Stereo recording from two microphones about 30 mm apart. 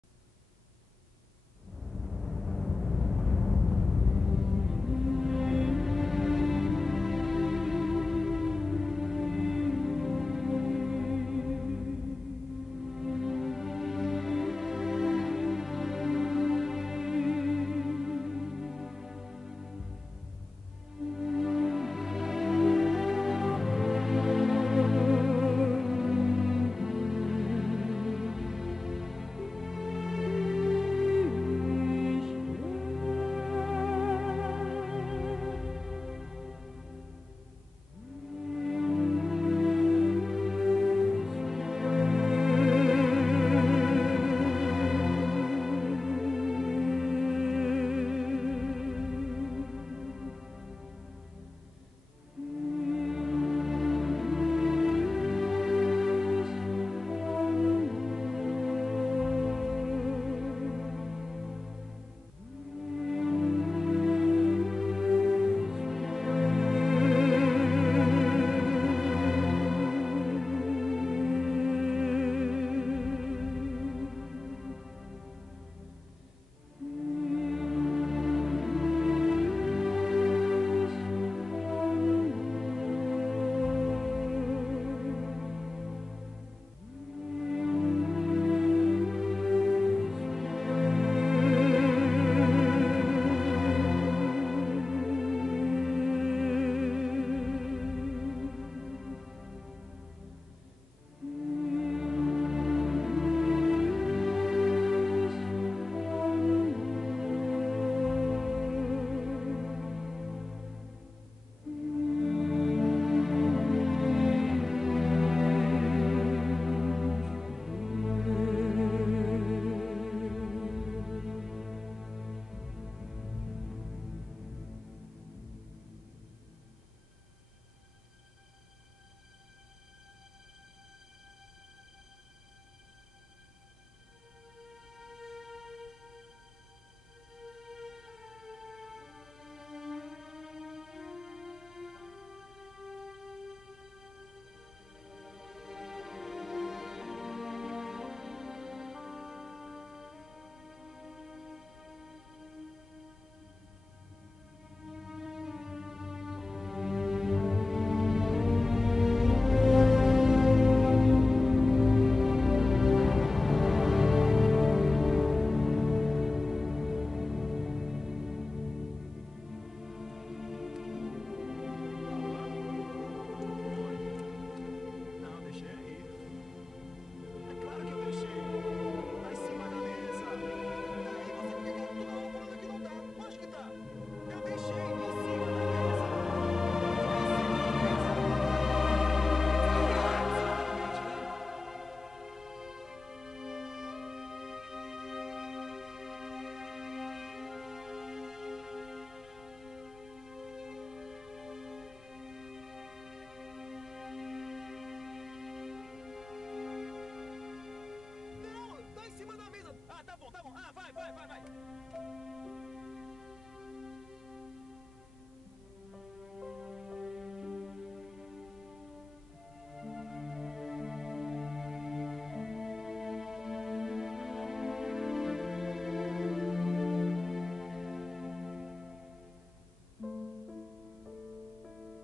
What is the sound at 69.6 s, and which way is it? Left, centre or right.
Music, centre.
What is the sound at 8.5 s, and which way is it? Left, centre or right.
Music, centre.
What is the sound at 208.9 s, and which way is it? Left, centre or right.
Music, centre.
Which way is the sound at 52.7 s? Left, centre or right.
Centre.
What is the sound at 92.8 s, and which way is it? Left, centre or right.
Music, centre.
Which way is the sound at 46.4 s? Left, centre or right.
Centre.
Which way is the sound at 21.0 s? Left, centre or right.
Centre.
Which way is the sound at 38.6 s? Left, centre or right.
Centre.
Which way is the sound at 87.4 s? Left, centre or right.
Centre.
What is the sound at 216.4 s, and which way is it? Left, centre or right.
Music, centre.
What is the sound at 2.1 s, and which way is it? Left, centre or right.
Vehicle, centre.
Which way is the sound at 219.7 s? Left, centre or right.
Centre.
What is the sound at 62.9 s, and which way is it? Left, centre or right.
Music, centre.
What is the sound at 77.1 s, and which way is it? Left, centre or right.
Music, centre.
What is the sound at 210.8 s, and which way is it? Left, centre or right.
Music, centre.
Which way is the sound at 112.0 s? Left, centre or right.
Centre.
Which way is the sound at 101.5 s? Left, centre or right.
Centre.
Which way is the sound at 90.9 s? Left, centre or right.
Centre.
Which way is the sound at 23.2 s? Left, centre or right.
Centre.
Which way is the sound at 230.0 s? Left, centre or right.
Right.